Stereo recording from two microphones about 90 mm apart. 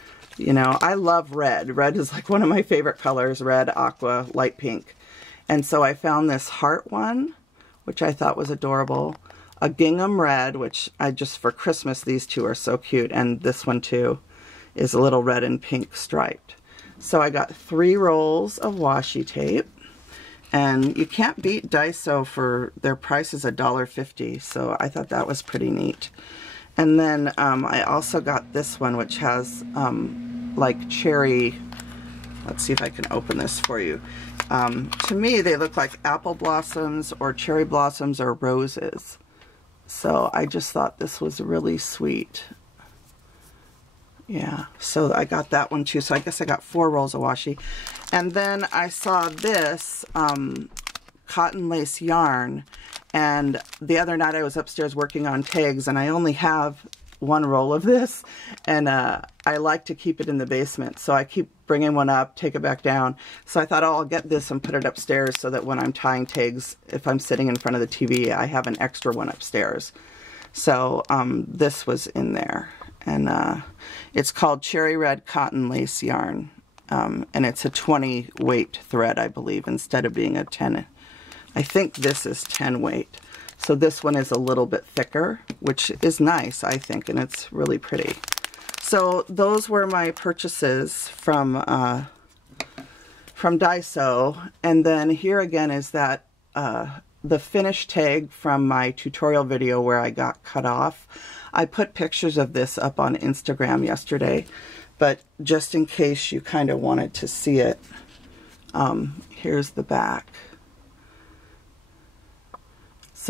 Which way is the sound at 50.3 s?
Centre (ahead or behind).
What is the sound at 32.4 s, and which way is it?
Speech, 30° left (ahead or behind).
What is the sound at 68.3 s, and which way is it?
Speech, 30° left (ahead or behind).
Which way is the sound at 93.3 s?
25° left (ahead or behind).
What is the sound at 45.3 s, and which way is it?
Speech, 30° left (ahead or behind).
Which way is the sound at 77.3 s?
30° left (ahead or behind).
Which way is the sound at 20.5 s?
30° left (ahead or behind).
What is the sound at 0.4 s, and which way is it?
Speech, 40° left (ahead or behind).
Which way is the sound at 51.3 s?
30° left (ahead or behind).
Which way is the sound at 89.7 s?
60° left (ahead or behind).